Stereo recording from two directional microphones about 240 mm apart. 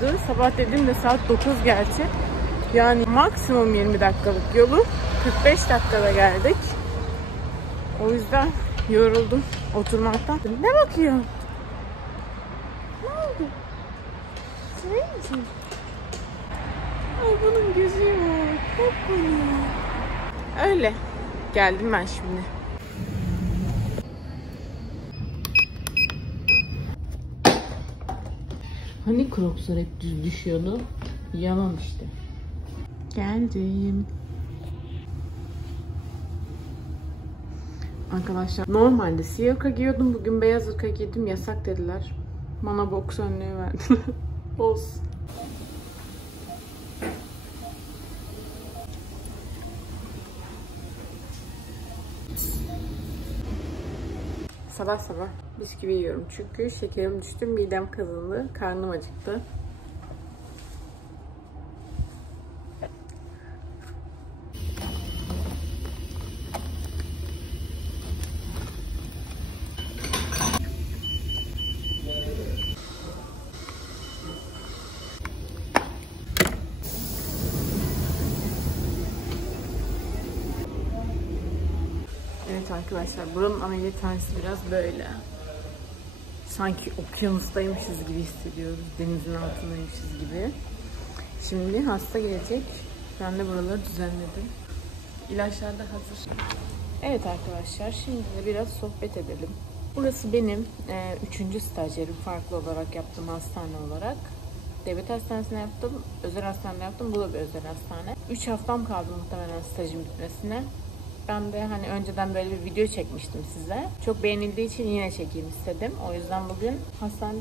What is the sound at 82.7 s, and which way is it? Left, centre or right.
A woman's voice, centre.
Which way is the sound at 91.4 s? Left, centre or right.
Centre.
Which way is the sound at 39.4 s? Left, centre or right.
Centre.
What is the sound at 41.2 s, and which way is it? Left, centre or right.
Speech, left.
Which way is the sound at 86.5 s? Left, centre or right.
Centre.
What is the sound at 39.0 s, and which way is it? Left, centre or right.
Speech, left.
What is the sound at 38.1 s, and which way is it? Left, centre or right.
A woman's voice, centre.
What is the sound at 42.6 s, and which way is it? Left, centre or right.
A woman's voice, centre.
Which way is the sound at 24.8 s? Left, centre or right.
Centre.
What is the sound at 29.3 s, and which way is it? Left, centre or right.
Speech, centre.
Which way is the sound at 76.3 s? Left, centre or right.
Centre.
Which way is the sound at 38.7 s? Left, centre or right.
Centre.